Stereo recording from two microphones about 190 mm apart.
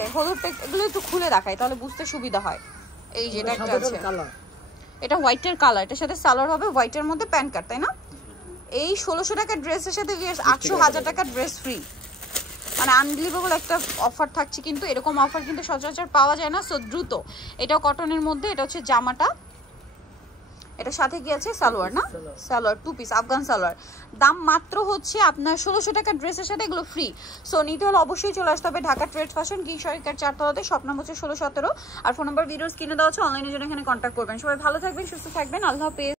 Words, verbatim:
হলুদটা এগুলো একটু খুলে দেখাই তাহলে বুঝতে সুবিধা হয়। এই যে এটা একটা আছে, এটা হোয়াইটের কালার, এটার সাথে সালোয়ার হবে হোয়াইটের মধ্যে প্যান্ট কাট, তাই না? এই ষোলোশো টাকার ড্রেসের সাথে আটশো হাজার টাকার ড্রেস ফ্রি, মানে আনবিলিভেবল একটা অফার থাকছে। কিন্তু এরকম অফার কিন্তু সচরাচর পাওয়া যায় না, সো দ্রুত। এটাও কটনের মধ্যে, এটা হচ্ছে জামাটা, এটার সাথে কি আছে সালোয়ার, না সালোয়ার টু পিস আফগান সালোয়ার। দাম মাত্র হচ্ছে আপনার ষোলোশো টাকার ড্রেসের সাথে এগুলো ফ্রি। সো নিতে হলে অবশ্যই চলে আসতে হবে ঢাকা ট্রেড ফ্যাশন কিং সরকার চারতলাতে, শপ নাম্বার হচ্ছে ষোলো সতেরো। আর ফোন নাম্বার ভিডিওস কিনে দেওয়া হচ্ছে, অনলাইনের জন্য এখানে কন্ট্যাক্ট করবেন। সবাই ভালো থাকবেন, সুস্থ থাকবেন, আল্লাহ হাফেজ।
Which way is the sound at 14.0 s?
20° left (ahead or behind).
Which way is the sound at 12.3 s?
5° left (ahead or behind).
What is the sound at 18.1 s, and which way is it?
Speech, 20° left (ahead or behind).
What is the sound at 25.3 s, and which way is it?
Speech, 35° left (ahead or behind).